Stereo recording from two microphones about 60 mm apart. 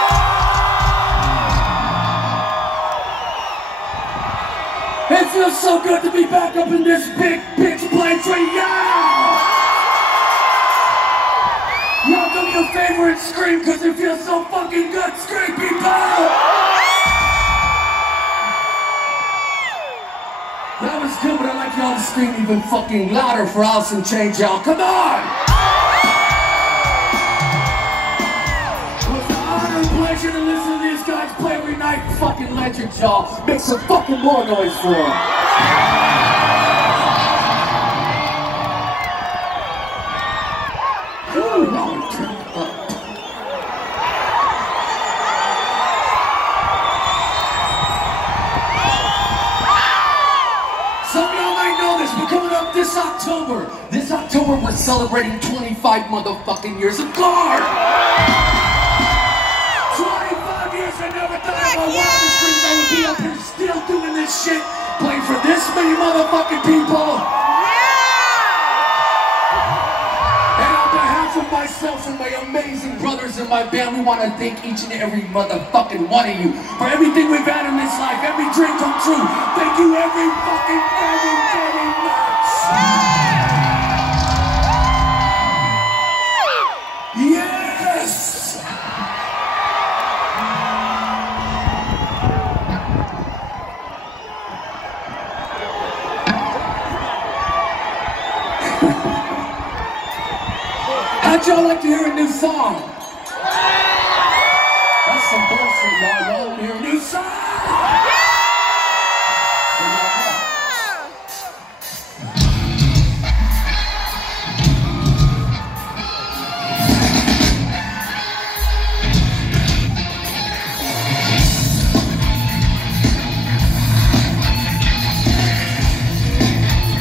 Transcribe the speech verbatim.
It feels so good to be back up in this big bitch place right now. Y'all do me a favor and scream because it feels so fucking good. Scream, people! That was good, but I'd like y'all to scream even fucking louder for Alice in Chains, y'all. Come on! It's an honor and pleasure to listen to these guys play every night. Fucking legends, y'all. Make some fucking more noise for them. Ooh, no, turn it up. Some of y'all might know this, but coming up this October, this October we're celebrating twenty-five motherfucking years of Guard! twenty-five years I never thought on my wildest dreams I would be up here still doing this shit, playing for this many motherfucking people! And on behalf of myself and my amazing brothers in my band, we want to thank each and every motherfucking one of you for everything we've had in this life, every dream come true. Thank you every fucking very, very much. Yes! How'd y'all like to hear a new song? That's some bullshit, y'all. Y'all want to hear a new song?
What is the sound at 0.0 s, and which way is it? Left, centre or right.
Music, left.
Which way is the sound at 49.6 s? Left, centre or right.
Centre.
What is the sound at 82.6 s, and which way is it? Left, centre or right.
Music, centre.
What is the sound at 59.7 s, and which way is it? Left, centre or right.
Music, centre.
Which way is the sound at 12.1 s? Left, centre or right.
Centre.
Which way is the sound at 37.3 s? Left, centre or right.
Left.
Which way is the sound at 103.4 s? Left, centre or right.
Left.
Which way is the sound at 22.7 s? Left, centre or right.
Centre.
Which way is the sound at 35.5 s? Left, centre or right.
Right.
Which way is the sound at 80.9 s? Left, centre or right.
Centre.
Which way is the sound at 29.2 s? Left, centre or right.
Left.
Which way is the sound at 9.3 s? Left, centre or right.
Left.